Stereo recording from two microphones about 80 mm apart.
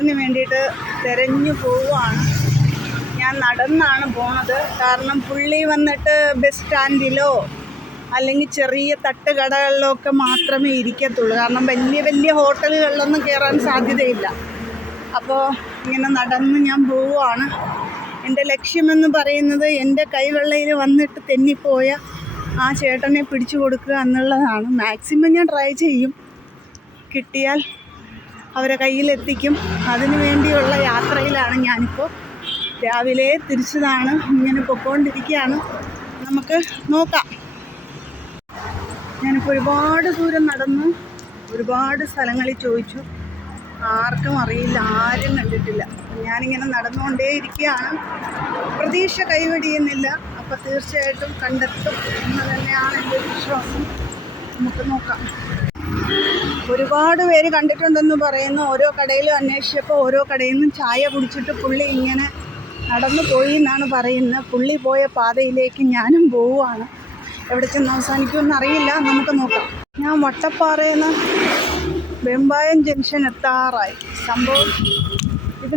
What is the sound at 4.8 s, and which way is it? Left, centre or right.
A man's voice, right.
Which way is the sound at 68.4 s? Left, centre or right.
Right.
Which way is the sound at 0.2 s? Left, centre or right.
Right.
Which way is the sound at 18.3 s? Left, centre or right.
Right.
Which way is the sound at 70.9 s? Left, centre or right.
Right.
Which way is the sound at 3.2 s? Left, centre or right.
Right.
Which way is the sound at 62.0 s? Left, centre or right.
Right.